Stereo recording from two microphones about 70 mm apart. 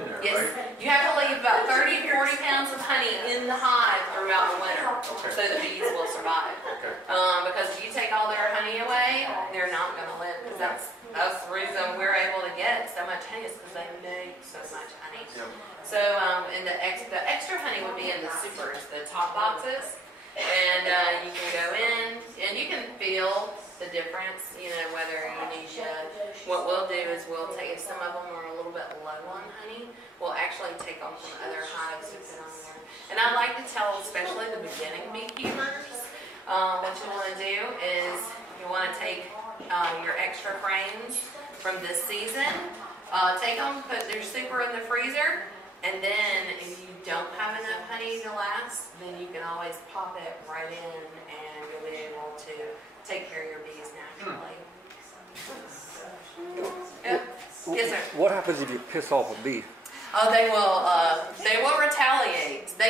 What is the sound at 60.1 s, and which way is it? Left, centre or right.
A man's voice, centre.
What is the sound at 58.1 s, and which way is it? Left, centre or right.
Speech, right.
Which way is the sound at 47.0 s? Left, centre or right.
Centre.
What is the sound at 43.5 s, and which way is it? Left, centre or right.
A woman's voice, centre.